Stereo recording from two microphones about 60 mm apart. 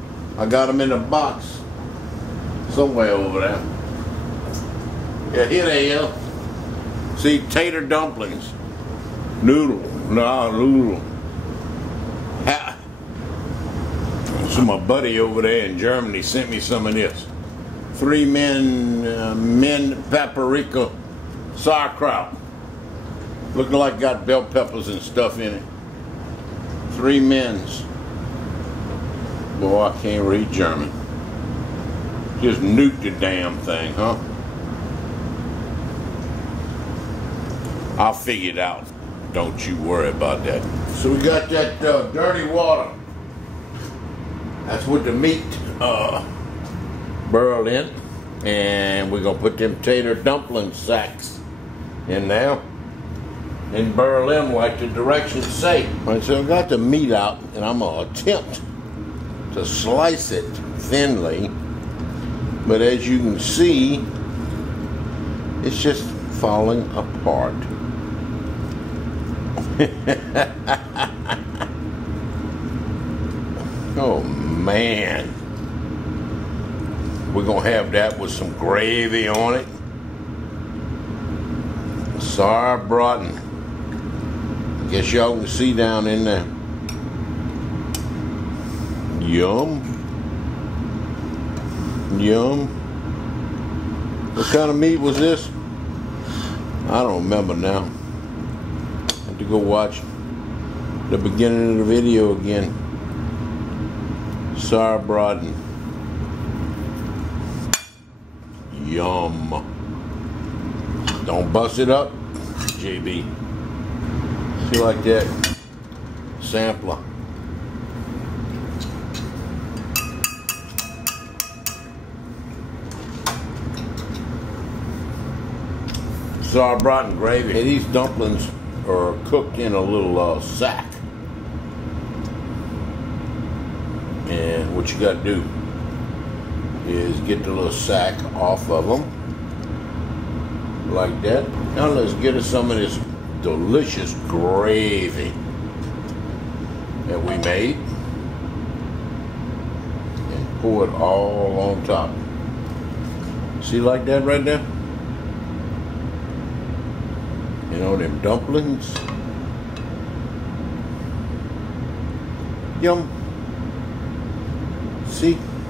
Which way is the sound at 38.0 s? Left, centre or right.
Centre.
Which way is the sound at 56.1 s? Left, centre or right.
Left.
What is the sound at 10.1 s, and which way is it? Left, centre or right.
Speech, left.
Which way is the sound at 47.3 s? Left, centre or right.
Left.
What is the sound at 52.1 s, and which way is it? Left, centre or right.
A man's voice, left.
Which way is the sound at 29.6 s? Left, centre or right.
Centre.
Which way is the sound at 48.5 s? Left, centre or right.
Left.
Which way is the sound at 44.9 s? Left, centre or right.
Left.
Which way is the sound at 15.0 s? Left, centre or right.
Left.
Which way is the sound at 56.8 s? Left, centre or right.
Left.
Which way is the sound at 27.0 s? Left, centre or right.
Centre.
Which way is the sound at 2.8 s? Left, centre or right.
Centre.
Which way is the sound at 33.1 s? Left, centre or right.
Centre.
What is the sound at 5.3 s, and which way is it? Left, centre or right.
Speech, left.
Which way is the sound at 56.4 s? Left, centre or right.
Centre.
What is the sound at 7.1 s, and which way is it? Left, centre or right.
A man's voice, centre.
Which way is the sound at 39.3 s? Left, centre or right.
Centre.